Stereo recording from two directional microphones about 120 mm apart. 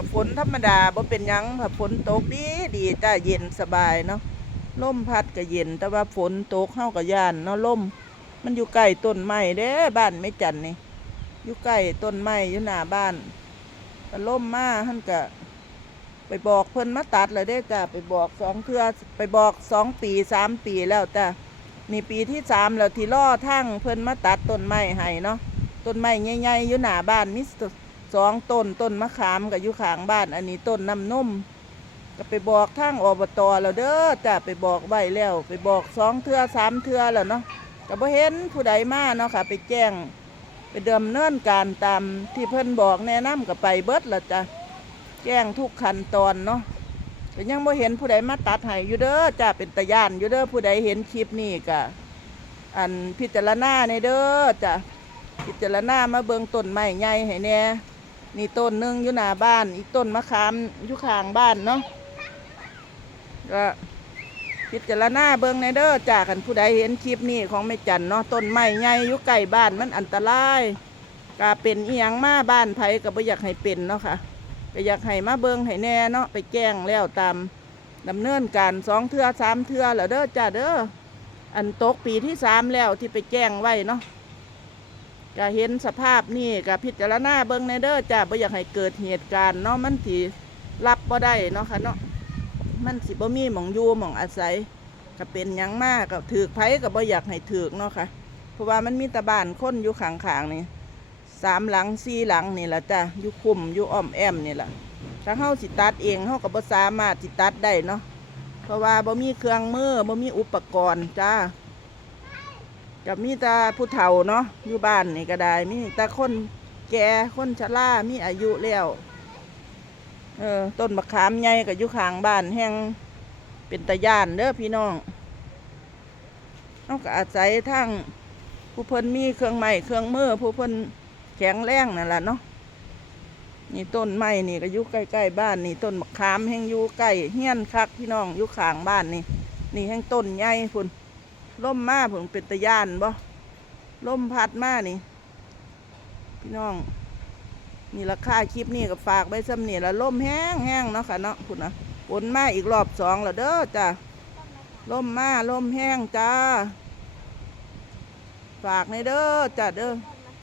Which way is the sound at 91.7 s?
35° left (ahead or behind).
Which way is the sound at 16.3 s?
25° left (ahead or behind).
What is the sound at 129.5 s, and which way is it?
Speech, centre (ahead or behind).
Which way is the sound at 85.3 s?
40° left (ahead or behind).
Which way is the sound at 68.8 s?
30° left (ahead or behind).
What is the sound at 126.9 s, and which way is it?
Speech, 25° left (ahead or behind).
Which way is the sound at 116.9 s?
35° left (ahead or behind).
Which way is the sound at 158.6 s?
35° left (ahead or behind).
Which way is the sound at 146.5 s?
20° left (ahead or behind).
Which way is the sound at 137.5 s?
15° left (ahead or behind).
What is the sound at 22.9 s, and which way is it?
Speech, 20° left (ahead or behind).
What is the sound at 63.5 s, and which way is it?
Speech, 20° left (ahead or behind).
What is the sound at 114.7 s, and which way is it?
Speech, 15° left (ahead or behind).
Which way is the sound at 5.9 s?
5° left (ahead or behind).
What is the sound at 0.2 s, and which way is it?
Speech, 15° left (ahead or behind).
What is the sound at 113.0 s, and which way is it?
Speech, 30° left (ahead or behind).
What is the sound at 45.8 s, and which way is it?
Speech, 30° left (ahead or behind).